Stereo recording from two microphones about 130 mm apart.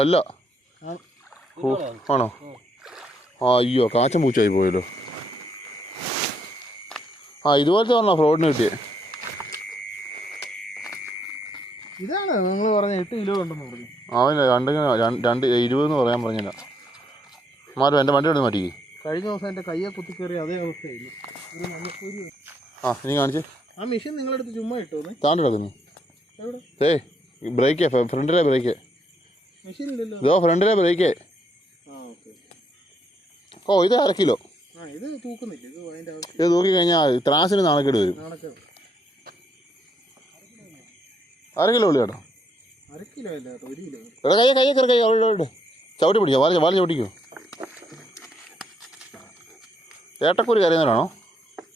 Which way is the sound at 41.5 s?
25° left (ahead or behind).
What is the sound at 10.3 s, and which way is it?
Frog, centre (ahead or behind).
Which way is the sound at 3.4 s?
45° left (ahead or behind).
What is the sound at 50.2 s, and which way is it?
Speech, 45° left (ahead or behind).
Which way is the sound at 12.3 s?
90° left.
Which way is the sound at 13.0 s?
45° left (ahead or behind).